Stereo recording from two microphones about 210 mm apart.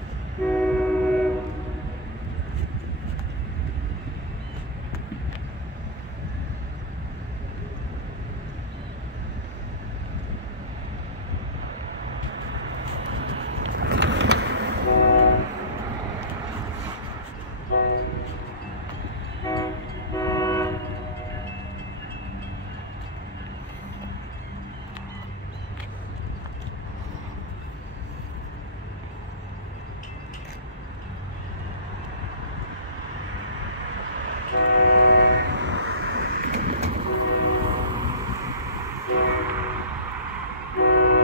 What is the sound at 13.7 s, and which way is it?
Vehicle, 55° right (ahead or behind).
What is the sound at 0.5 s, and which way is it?
Train, 5° left (ahead or behind).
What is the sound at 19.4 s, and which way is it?
Train, 15° left (ahead or behind).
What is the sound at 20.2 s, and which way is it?
Vehicle, 15° left (ahead or behind).